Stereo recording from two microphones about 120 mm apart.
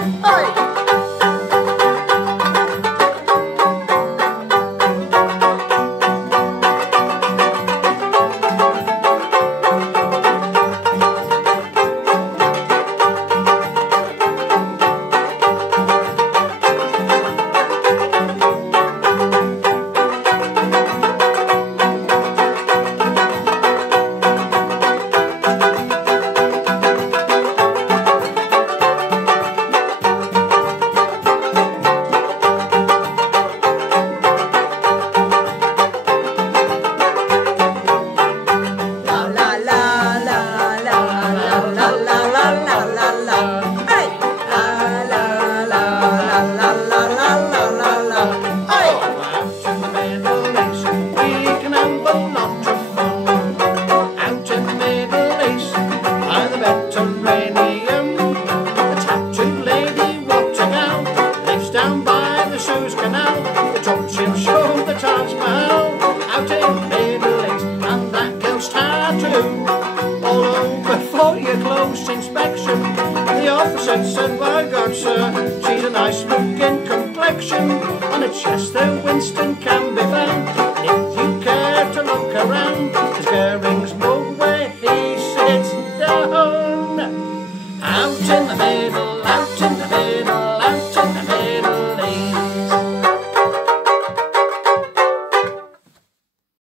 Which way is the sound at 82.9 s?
20° right (ahead or behind).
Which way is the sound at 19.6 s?
15° right (ahead or behind).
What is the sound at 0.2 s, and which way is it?
Music, 10° right (ahead or behind).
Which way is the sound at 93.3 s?
15° right (ahead or behind).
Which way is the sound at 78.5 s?
5° right (ahead or behind).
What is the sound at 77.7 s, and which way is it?
Music, 20° right (ahead or behind).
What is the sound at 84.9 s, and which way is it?
Music, 5° right (ahead or behind).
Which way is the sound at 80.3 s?
20° right (ahead or behind).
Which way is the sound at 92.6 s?
30° right (ahead or behind).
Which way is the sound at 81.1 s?
5° right (ahead or behind).